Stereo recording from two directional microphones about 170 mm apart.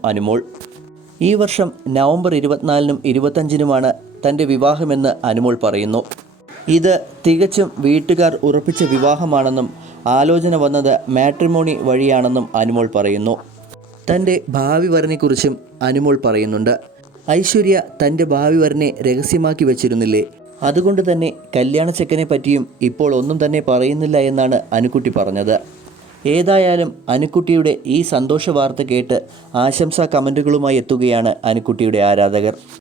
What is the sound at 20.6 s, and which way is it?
Speech, 45° right (ahead or behind).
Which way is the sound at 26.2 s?
35° right (ahead or behind).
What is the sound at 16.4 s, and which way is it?
Speech, 65° right (ahead or behind).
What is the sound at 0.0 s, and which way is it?
Speech, 40° right (ahead or behind).